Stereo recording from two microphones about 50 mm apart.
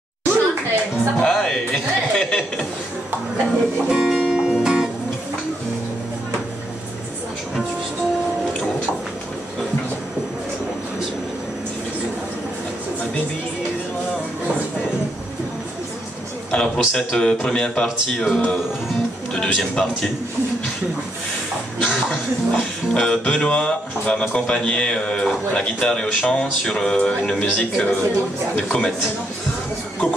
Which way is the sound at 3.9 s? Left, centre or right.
Right.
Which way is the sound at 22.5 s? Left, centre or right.
Centre.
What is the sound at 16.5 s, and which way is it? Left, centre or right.
A man's voice, centre.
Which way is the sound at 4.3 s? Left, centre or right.
Centre.